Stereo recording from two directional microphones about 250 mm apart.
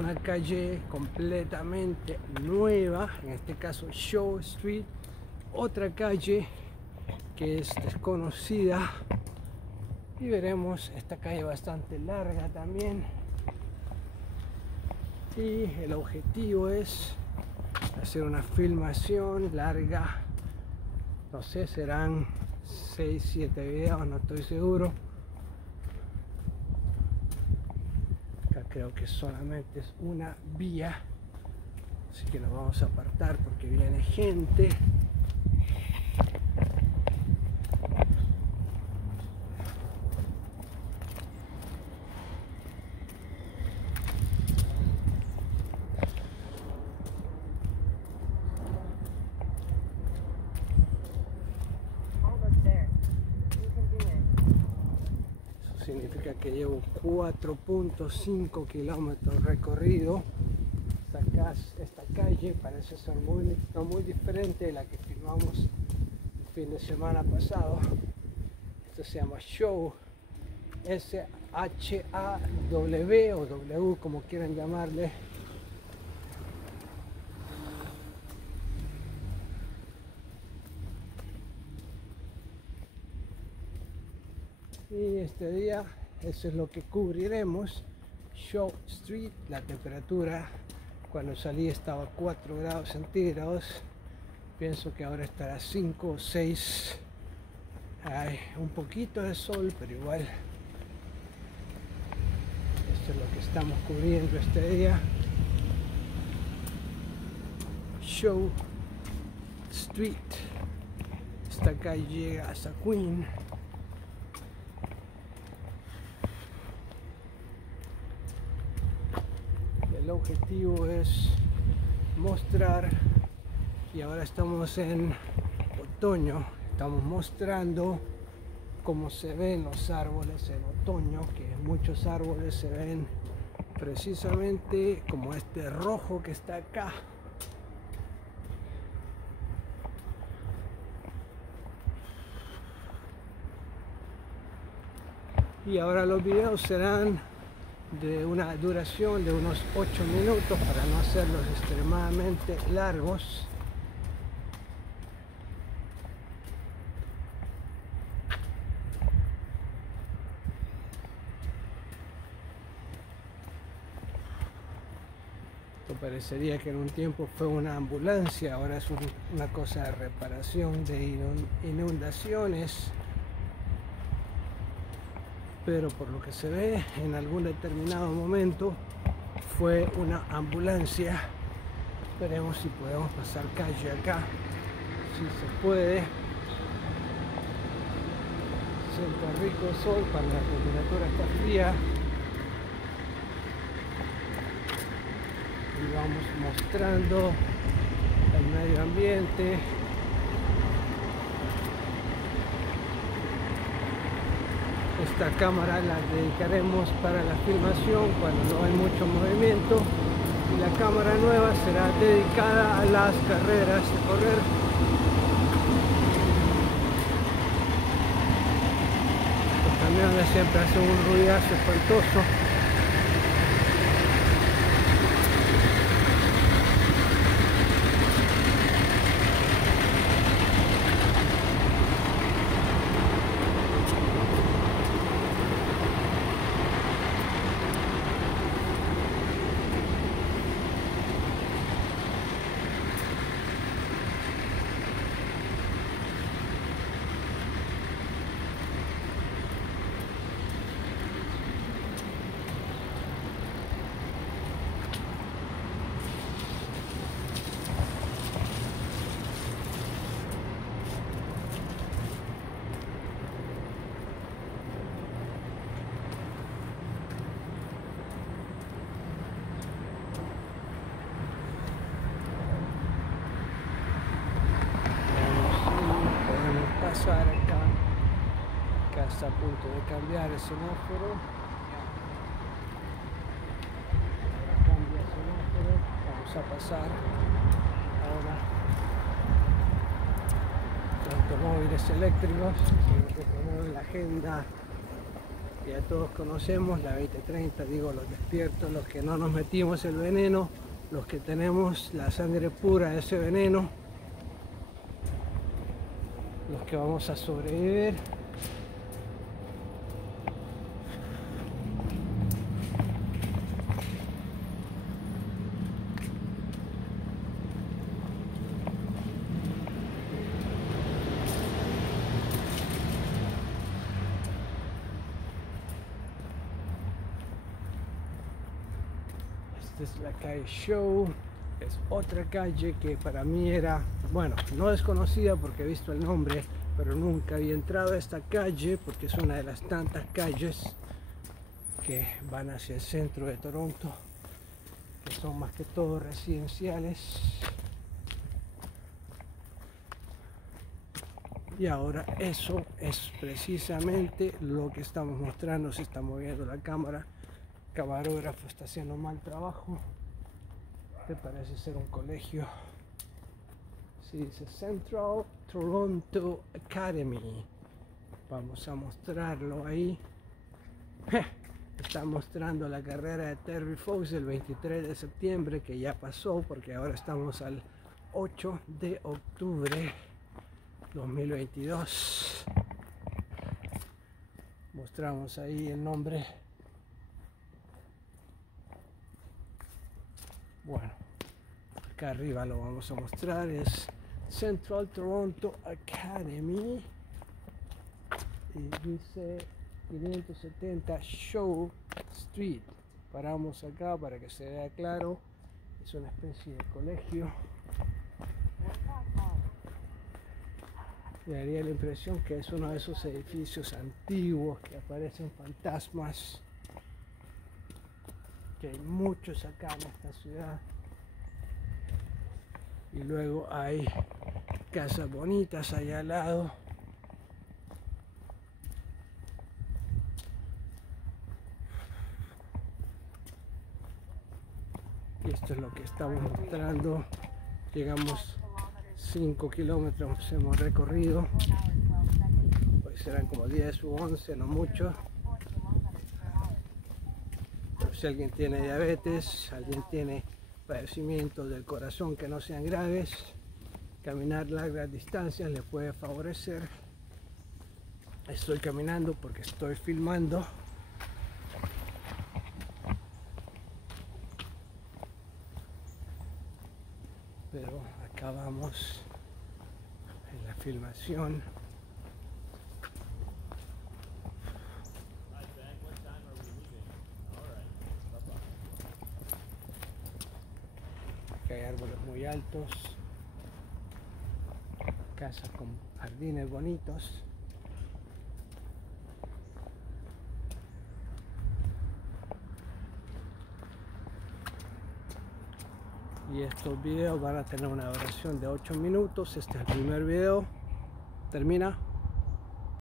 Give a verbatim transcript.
Una calle completamente nueva, en este caso Shaw Street. Otra calle que es desconocida. Y veremos esta calle bastante larga también. Y el objetivo es hacer una filmación larga. No sé, serán seis siete videos, no estoy seguro. Acá creo que solamente es una vía, así que nos vamos a apartar porque viene gente. Significa que llevo cuatro punto cinco kilómetros recorrido. Esta, esta calle parece ser muy, no muy diferente de la que filmamos el fin de semana pasado. Esto se llama Shaw, S H A W o W, como quieran llamarle. Y este día eso es lo que cubriremos. Shaw Street, la temperatura cuando salí estaba cuatro grados centígrados, pienso que ahora estará cinco o seis. Hay un poquito de sol, pero igual esto es lo que estamos cubriendo este día. Shaw Street, esta calle llega hasta Queen. El objetivo es mostrar, y ahora estamos en otoño, estamos mostrando cómo se ven los árboles en otoño, que muchos árboles se ven precisamente como este rojo que está acá. Y ahora los videos serán de una duración de unos ocho minutos para no hacerlos extremadamente largos. Esto parecería que en un tiempo fue una ambulancia, ahora es un, una cosa de reparación de inundaciones. Pero por lo que se ve, en algún determinado momento fue una ambulancia. Veremos si podemos pasar calle acá, si se puede. Sienta rico el sol cuando la temperatura está fría. Y vamos mostrando el medio ambiente. Esta cámara la dedicaremos para la filmación cuando no hay mucho movimiento, y la cámara nueva será dedicada a las carreras de correr. Los camiones siempre hacen un ruidazo espantoso. Pasar acá, acá está a punto de cambiar el semáforo. Cambia el semáforo, vamos a pasar ahora automóviles eléctricos que promueven la agenda que ya todos conocemos, la veinte treinta, digo los despiertos, los que no nos metimos el veneno, los que tenemos la sangre pura de ese veneno, los que vamos a sobrevivir. Esta es la calle Show. Es otra calle que para mí era, bueno, no desconocida porque he visto el nombre, pero nunca había entrado a esta calle porque es una de las tantas calles que van hacia el centro de Toronto, que son más que todo residenciales. Y ahora eso es precisamente lo que estamos mostrando. Se está moviendo la cámara, el camarógrafo está haciendo mal trabajo. Parece ser un colegio. Sí, dice Central Toronto Academy. Vamos a mostrarlo ahí. Está mostrando la carrera de Terry Fox el veintitrés de septiembre, que ya pasó porque ahora estamos al ocho de octubre dos mil veintidós. Mostramos ahí el nombre. Bueno, acá arriba lo vamos a mostrar, es Central Toronto Academy y dice quinientos setenta Show Street. Paramos acá para que se vea claro, es una especie de colegio. Me daría la impresión que es uno de esos edificios antiguos que aparecen fantasmas, que hay muchos acá en esta ciudad, y luego hay casas bonitas allá al lado. Y esto es lo que estamos mostrando. Llegamos cinco kilómetros, hemos recorrido, hoy serán como diez u once, no mucho. Si alguien tiene diabetes, alguien tiene padecimientos del corazón que no sean graves, caminar largas distancias le puede favorecer. Estoy caminando porque estoy filmando. Pero acá vamos en la filmación. Hay árboles muy altos, casas con jardines bonitos. Y estos videos van a tener una duración de ocho minutos. Este es el primer video. Termina.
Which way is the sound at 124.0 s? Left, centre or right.
Centre.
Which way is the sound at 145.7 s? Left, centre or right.
Centre.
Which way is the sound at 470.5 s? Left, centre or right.
Centre.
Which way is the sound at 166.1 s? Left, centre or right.
Centre.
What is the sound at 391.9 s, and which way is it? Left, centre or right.
Speech, centre.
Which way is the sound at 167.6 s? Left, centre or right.
Centre.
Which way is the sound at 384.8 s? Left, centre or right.
Centre.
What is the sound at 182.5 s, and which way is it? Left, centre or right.
Speech, centre.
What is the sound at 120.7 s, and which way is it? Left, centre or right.
Speech, centre.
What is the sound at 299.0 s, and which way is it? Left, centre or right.
Speech, centre.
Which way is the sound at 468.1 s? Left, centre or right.
Centre.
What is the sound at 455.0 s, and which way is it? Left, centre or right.
Speech, centre.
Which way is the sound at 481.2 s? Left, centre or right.
Centre.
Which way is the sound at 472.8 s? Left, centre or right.
Centre.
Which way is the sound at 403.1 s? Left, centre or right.
Centre.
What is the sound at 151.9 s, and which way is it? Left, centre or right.
Speech, centre.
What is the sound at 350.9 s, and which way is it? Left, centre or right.
Walk, centre.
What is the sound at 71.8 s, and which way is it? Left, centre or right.
Speech, centre.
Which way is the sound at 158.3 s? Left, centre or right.
Centre.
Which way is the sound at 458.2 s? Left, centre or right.
Centre.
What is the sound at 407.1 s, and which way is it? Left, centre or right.
Speech, centre.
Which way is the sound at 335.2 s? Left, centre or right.
Centre.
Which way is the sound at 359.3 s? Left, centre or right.
Centre.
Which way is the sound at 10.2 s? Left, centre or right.
Centre.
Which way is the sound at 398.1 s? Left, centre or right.
Centre.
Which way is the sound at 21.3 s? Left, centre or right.
Centre.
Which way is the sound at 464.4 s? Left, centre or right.
Centre.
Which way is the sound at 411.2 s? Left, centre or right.
Centre.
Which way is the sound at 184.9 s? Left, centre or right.
Left.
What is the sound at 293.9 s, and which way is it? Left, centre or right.
Speech, centre.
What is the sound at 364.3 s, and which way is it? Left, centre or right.
Speech, centre.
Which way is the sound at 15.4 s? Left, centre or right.
Centre.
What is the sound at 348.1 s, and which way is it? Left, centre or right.
Walk, centre.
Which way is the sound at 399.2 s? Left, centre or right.
Centre.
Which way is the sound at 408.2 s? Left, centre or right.
Centre.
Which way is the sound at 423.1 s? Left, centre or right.
Centre.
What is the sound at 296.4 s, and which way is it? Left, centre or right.
Speech, centre.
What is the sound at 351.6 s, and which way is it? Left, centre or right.
Speech, centre.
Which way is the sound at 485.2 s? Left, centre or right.
Centre.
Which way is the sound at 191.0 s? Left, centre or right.
Left.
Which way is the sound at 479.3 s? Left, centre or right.
Centre.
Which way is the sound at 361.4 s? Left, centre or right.
Centre.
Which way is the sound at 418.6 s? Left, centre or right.
Centre.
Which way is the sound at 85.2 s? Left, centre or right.
Centre.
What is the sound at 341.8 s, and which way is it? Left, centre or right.
Speech, centre.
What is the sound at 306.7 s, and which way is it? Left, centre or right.
Speech, centre.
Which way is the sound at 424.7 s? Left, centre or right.
Centre.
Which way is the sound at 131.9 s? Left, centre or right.
Centre.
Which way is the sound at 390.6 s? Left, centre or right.
Centre.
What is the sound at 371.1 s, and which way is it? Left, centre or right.
Speech, centre.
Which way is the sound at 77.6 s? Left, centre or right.
Centre.